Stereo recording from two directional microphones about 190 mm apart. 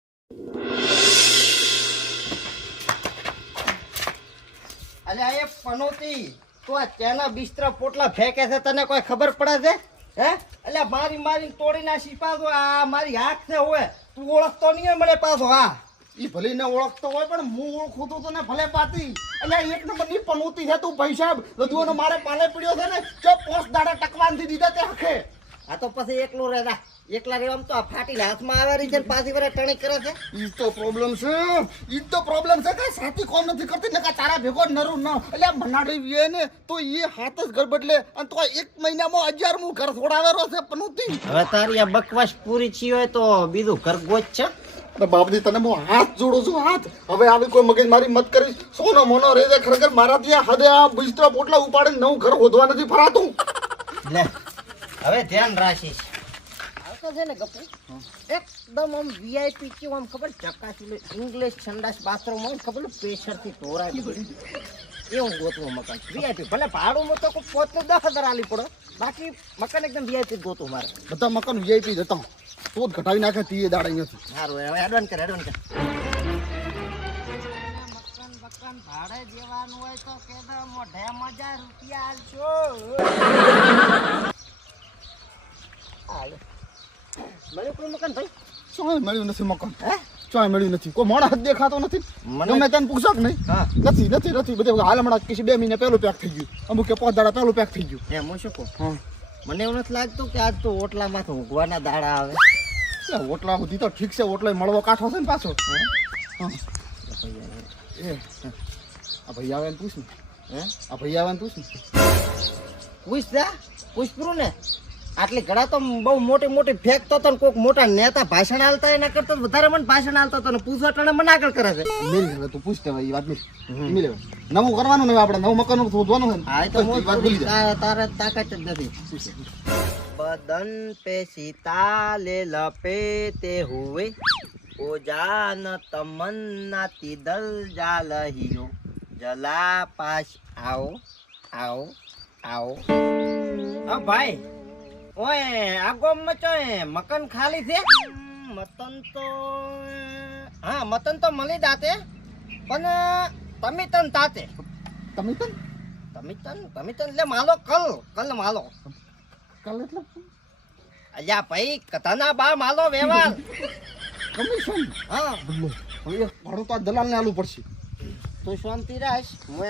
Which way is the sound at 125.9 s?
5° left (ahead or behind).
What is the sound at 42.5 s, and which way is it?
Speech, centre (ahead or behind).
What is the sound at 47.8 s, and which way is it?
Speech, 30° left (ahead or behind).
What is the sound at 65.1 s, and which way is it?
Speech, centre (ahead or behind).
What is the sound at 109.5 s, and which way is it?
A man's voice, 20° left (ahead or behind).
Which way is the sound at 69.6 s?
35° left (ahead or behind).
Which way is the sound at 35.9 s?
5° left (ahead or behind).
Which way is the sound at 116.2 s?
35° left (ahead or behind).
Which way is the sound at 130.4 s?
Centre (ahead or behind).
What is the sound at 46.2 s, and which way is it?
Speech, 30° left (ahead or behind).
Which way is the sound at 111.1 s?
25° left (ahead or behind).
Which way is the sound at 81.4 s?
35° left (ahead or behind).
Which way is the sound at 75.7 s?
Centre (ahead or behind).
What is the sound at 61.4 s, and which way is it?
Speech, 40° left (ahead or behind).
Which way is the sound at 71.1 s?
30° left (ahead or behind).